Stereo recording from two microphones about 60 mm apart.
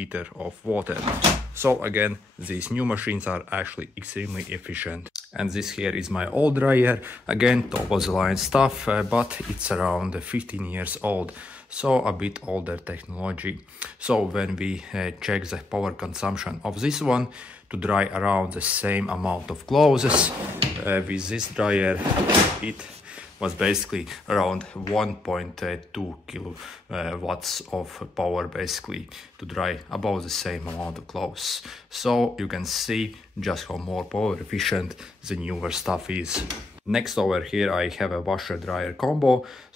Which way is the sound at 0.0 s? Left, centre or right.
Right.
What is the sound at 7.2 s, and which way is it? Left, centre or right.
Speech, centre.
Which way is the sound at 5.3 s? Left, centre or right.
Centre.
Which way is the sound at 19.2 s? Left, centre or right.
Centre.